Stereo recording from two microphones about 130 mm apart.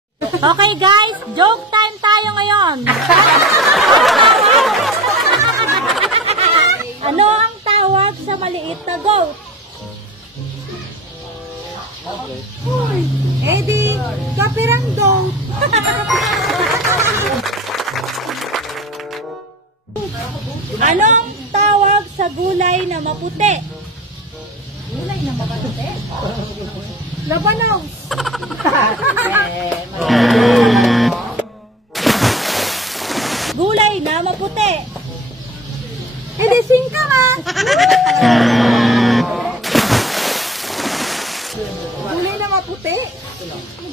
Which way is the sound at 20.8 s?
75° right (ahead or behind).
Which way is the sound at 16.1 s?
Centre (ahead or behind).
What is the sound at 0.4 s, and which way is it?
A woman's voice, 35° right (ahead or behind).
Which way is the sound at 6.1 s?
50° right (ahead or behind).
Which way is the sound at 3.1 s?
Centre (ahead or behind).